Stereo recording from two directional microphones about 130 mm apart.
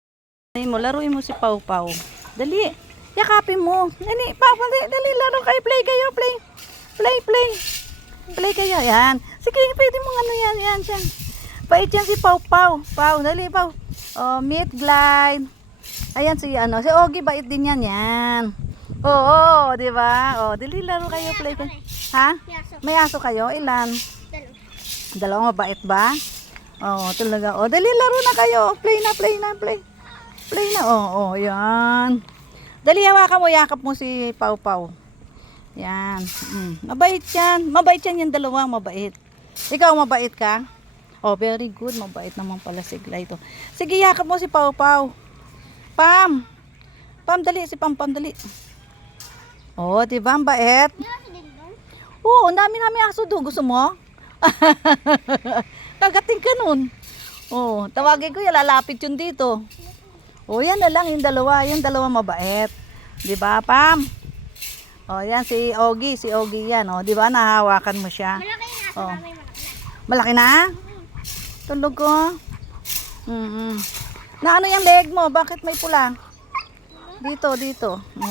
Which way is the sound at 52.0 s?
30° left (ahead or behind).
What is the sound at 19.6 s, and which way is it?
Speech, 20° left (ahead or behind).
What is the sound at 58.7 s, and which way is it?
A woman's voice, 40° left (ahead or behind).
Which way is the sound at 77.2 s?
30° left (ahead or behind).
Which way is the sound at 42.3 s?
50° left (ahead or behind).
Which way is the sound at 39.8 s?
35° left (ahead or behind).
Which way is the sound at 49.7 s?
40° left (ahead or behind).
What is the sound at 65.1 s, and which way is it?
Speech, 25° left (ahead or behind).